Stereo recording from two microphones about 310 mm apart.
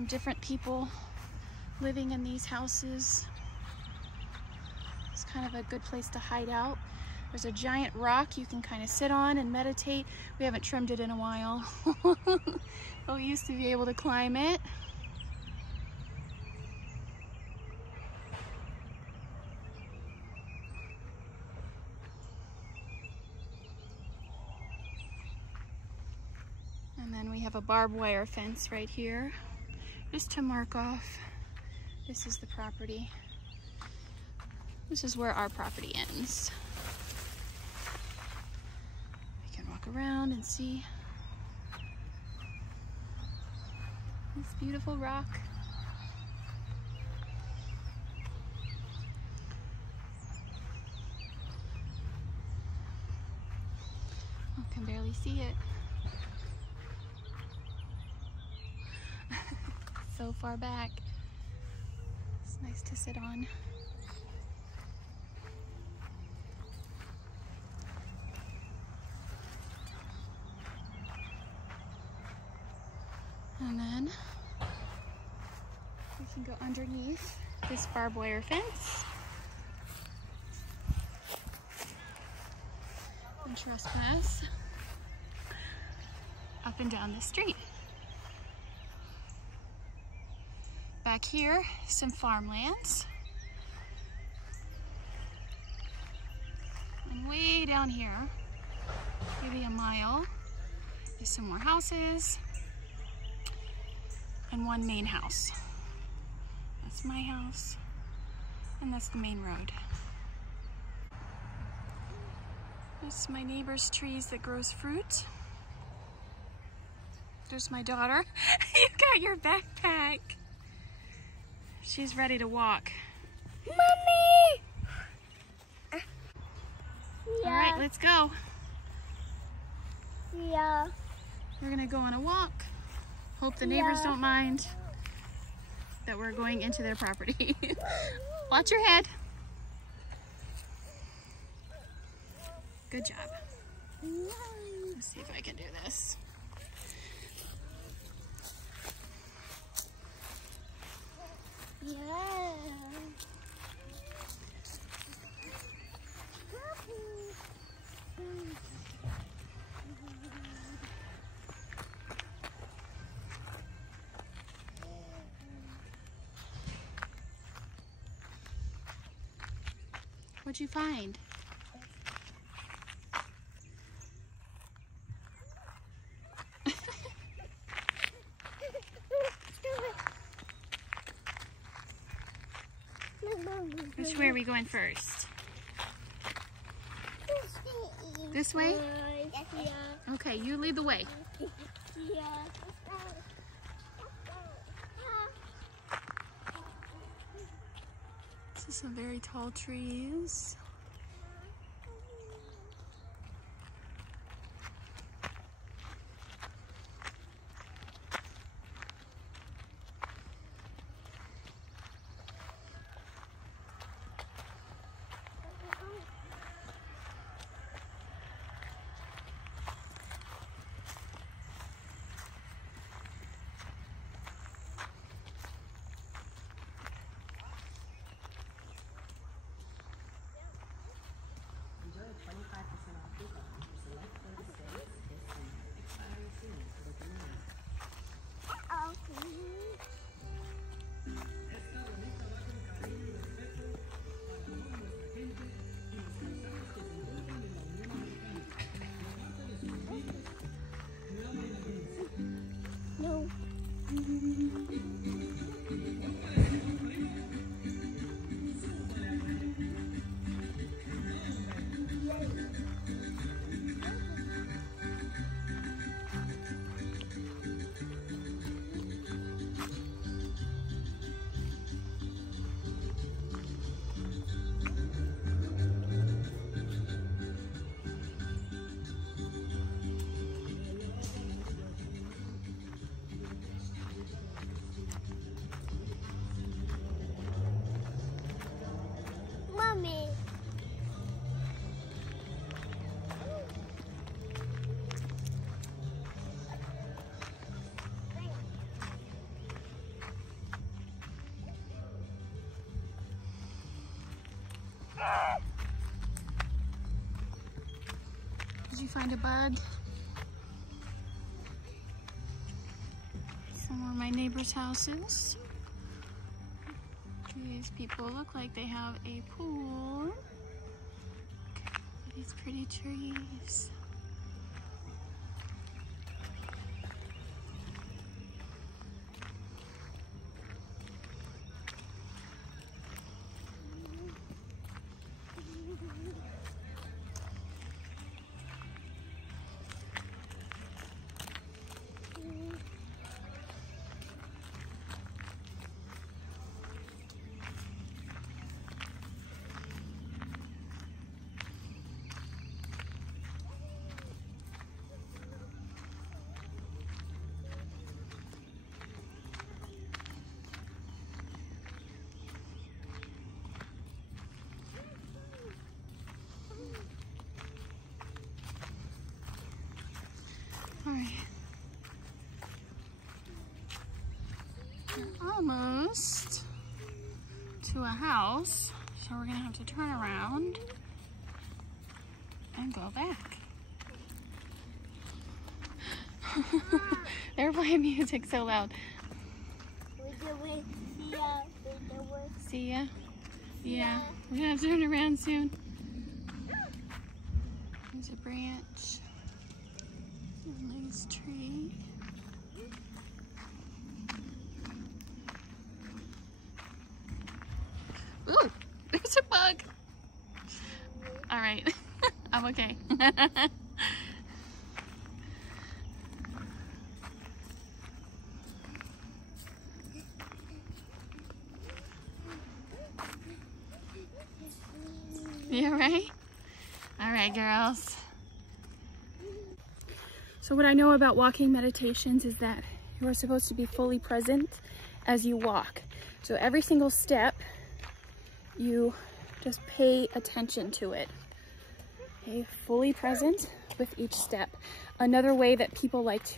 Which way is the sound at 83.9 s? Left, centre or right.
Centre.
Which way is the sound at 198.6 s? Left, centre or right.
Centre.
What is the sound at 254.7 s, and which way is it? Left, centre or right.
Music, right.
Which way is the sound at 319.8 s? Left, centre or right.
Right.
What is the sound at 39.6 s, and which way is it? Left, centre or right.
Speech, centre.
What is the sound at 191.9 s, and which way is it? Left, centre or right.
Speech, centre.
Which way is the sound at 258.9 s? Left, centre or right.
Right.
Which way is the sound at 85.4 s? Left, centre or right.
Centre.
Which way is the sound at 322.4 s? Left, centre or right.
Centre.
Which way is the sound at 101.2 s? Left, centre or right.
Centre.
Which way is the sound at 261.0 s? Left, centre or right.
Right.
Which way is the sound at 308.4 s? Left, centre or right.
Centre.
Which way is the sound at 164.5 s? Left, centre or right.
Centre.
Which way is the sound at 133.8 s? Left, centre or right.
Centre.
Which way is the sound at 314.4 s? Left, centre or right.
Centre.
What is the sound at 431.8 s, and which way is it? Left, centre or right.
Speech, centre.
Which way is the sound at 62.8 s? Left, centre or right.
Centre.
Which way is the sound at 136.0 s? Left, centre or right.
Centre.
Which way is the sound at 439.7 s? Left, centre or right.
Centre.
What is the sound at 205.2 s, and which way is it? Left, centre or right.
Walk, centre.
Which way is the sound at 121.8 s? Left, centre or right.
Centre.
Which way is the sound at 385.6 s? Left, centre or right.
Centre.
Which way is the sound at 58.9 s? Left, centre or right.
Centre.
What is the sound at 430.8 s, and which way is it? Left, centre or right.
Speech, right.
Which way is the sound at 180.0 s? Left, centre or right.
Centre.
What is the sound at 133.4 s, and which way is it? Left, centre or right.
Speech, right.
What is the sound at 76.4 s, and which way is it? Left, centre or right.
A woman's voice, centre.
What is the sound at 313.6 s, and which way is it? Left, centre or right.
Speech, centre.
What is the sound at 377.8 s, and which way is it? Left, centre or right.
A woman's voice, centre.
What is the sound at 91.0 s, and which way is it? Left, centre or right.
A woman's voice, centre.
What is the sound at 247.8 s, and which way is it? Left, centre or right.
Music, right.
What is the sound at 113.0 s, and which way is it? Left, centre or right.
A woman's voice, centre.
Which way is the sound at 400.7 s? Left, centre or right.
Centre.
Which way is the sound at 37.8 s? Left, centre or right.
Centre.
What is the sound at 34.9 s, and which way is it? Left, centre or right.
Speech, centre.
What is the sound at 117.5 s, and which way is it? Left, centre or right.
Speech, centre.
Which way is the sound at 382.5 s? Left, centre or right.
Centre.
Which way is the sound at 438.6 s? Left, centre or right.
Centre.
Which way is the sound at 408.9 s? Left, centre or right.
Centre.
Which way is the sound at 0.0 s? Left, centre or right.
Centre.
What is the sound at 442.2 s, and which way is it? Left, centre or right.
A woman's voice, centre.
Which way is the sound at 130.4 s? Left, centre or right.
Centre.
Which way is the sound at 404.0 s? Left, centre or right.
Centre.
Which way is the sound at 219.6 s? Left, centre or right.
Centre.